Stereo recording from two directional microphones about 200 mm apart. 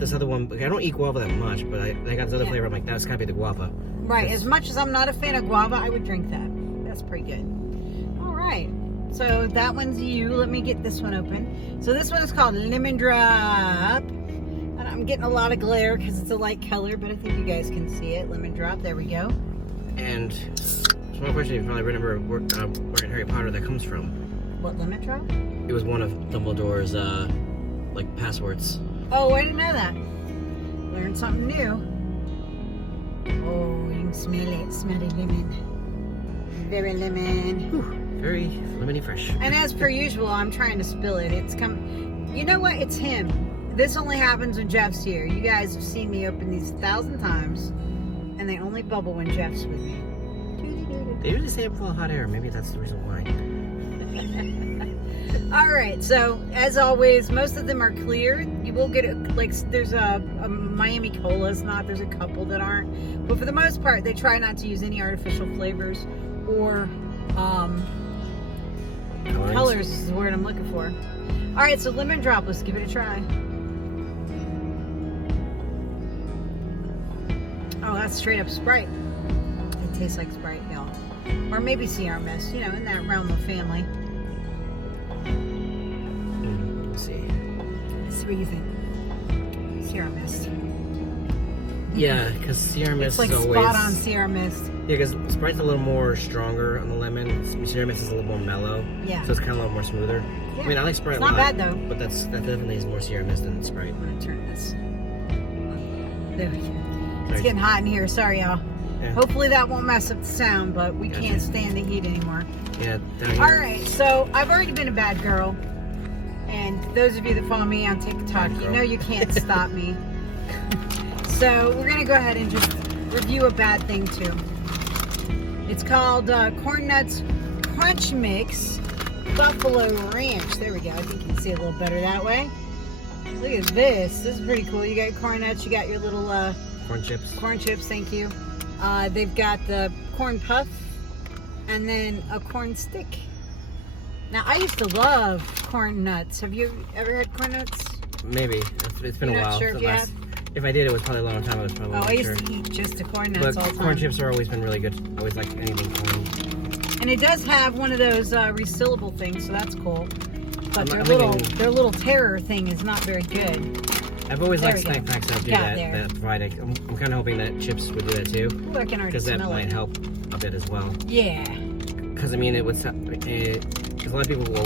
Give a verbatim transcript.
this other one, I don't eat guava that much, but I, they got this other yeah. flavor. I'm like, that's gotta be the guava. Right. As much as I'm not a fan of guava, I would drink that. That's pretty good. All right. So that one's you. Let me get this one open. So this one is called Lemon Drop. And I'm getting a lot of glare because it's a light color, but I think you guys can see it. Lemon Drop. There we go. And one question you probably remember where, uh, where in Harry Potter that comes from. What, Lemon Drop? It was one of Dumbledore's uh, like passwords. Oh, I didn't know that. Learned something new. Oh, you can smell it. Smell the lemon. Very lemon. Whew. Very lemony fresh. And as per usual, I'm trying to spill it. It's come. You know what? It's him. This only happens when Jeff's here. You guys have seen me open these a thousand times, and they only bubble when Jeff's with me. They usually say I'm full of hot air. Maybe that's the reason why. All right. So as always, most of them are clear. You will get it. Like there's a, a Miami Cola's not. There's a couple that aren't. But for the most part, they try not to use any artificial flavors or um, colors. colors is the word I'm looking for. All right. So Lemon Drop. Let's give it a try. Oh, that's straight up Sprite. It tastes like Sprite, y'all. Or maybe C R M S, you know, in that realm of family. Mm, let's see. Let's see what you think. C R M S. Yeah, because C R M S it's like is always... spot on C R M S. Yeah, because Sprite's a little more stronger on the lemon. C R M S is a little more mellow. Yeah. So it's kind of a little more smoother. Yeah. I mean, I like Sprite it's a lot. Not bad, though. But that's that definitely is more C R M S than Sprite. I'm going to turn this. There we go. It's Sorry. getting hot in here. Sorry, y'all. Yeah. Hopefully that won't mess up the sound, but we gotcha. can't stand the heat anymore. Yeah. All right, so I've already been a bad girl, and those of you that follow me on TikTok, you know you can't stop me. So we're gonna go ahead and just review a bad thing too. It's called uh, Corn Nuts Crunch Mix Buffalo Ranch. There we go. I think you can see it a little better that way. Look at this. This is pretty cool. You got corn nuts. You got your little uh, corn chips. Corn chips. Thank you. Uh, they've got the corn puff and then a corn stick. Now, I used to love corn nuts. Have you ever had corn nuts? Maybe. It's, it's been You're a while. Not sure if, you last, have? if I did, it was probably a long time. I was probably. Oh, I used sure. to eat just the corn nuts but all the time. Corn chips have always been really good. I always like anything corn. And it does have one of those uh, resealable things, so that's cool. But their little thinking, their little terror thing is not very good. I've always there liked snack packs that do that, that provide. I'm, I'm kind of hoping that chips would do that too. Ooh, I can already smell it. Because that might help a bit as well. Yeah. Because I mean, it would. Because a lot of people will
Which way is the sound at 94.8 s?
10° left (ahead or behind).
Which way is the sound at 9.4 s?
25° right (ahead or behind).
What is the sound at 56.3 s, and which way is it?
Speech, 25° right (ahead or behind).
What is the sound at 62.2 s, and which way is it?
Speech, 25° right (ahead or behind).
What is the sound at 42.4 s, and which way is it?
Speech, 25° right (ahead or behind).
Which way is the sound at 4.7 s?
25° right (ahead or behind).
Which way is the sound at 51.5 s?
10° left (ahead or behind).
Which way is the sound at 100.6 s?
10° left (ahead or behind).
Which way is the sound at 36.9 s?
15° right (ahead or behind).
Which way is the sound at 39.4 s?
25° right (ahead or behind).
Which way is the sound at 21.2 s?
5° left (ahead or behind).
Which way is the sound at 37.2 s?
5° left (ahead or behind).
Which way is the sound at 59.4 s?
25° right (ahead or behind).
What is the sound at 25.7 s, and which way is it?
Speech, 5° left (ahead or behind).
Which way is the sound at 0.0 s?
10° left (ahead or behind).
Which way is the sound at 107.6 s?
25° right (ahead or behind).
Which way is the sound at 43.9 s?
25° right (ahead or behind).